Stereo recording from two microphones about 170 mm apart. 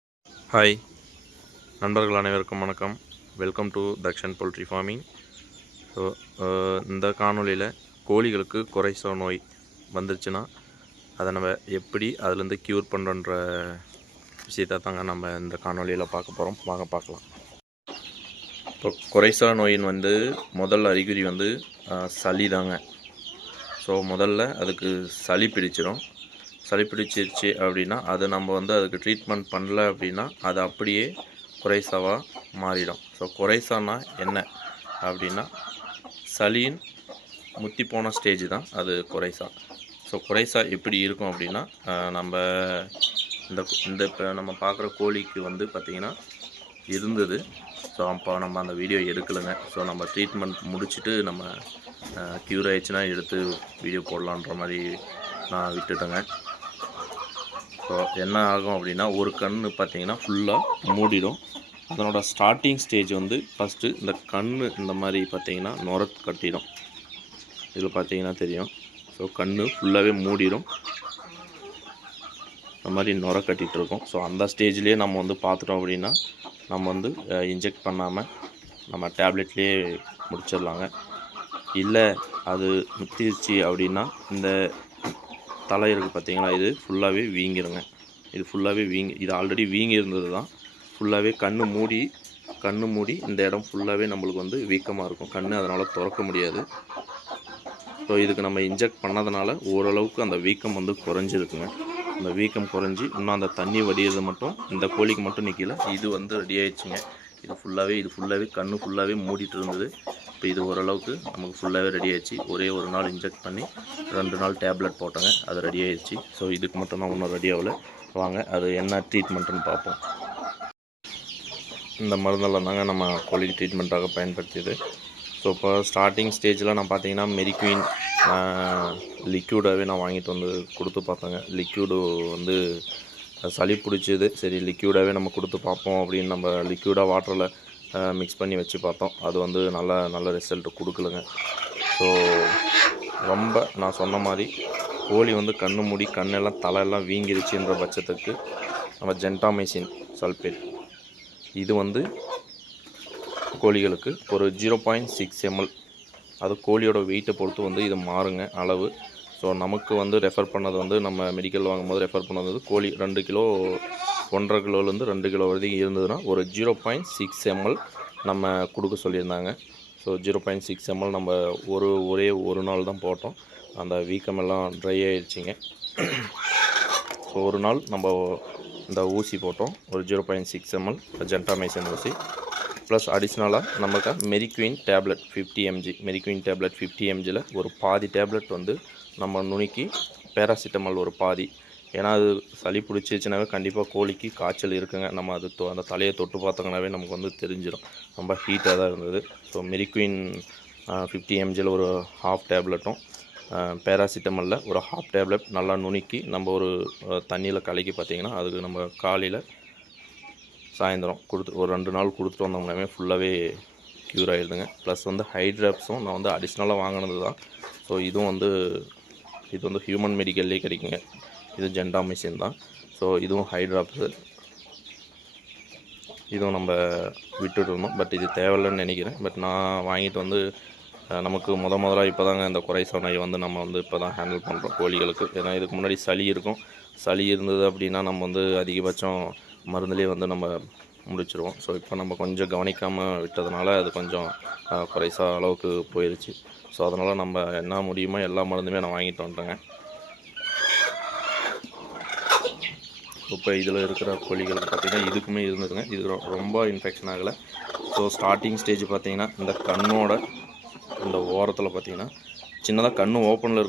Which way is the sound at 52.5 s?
10° left (ahead or behind).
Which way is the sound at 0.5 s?
Centre (ahead or behind).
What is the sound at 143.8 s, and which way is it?
Speech, 5° left (ahead or behind).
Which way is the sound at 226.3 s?
10° left (ahead or behind).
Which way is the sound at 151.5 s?
10° left (ahead or behind).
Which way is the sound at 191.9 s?
10° left (ahead or behind).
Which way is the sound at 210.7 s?
5° left (ahead or behind).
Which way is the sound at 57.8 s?
15° left (ahead or behind).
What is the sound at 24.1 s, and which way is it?
Speech, 25° left (ahead or behind).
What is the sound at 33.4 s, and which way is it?
Speech, 30° left (ahead or behind).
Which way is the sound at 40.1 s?
35° left (ahead or behind).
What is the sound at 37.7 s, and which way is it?
Speech, 35° left (ahead or behind).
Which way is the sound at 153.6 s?
5° left (ahead or behind).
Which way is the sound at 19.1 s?
25° left (ahead or behind).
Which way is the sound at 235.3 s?
5° right (ahead or behind).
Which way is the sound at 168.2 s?
Centre (ahead or behind).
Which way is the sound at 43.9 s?
15° left (ahead or behind).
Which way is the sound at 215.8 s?
10° left (ahead or behind).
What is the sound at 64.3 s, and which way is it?
Speech, 5° left (ahead or behind).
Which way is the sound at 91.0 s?
20° left (ahead or behind).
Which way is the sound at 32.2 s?
10° left (ahead or behind).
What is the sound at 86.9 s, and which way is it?
Speech, 10° left (ahead or behind).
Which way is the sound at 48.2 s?
5° left (ahead or behind).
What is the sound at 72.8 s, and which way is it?
Speech, centre (ahead or behind).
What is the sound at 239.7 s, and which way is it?
Speech, 10° left (ahead or behind).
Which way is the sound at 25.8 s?
10° left (ahead or behind).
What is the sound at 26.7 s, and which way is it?
Speech, 25° left (ahead or behind).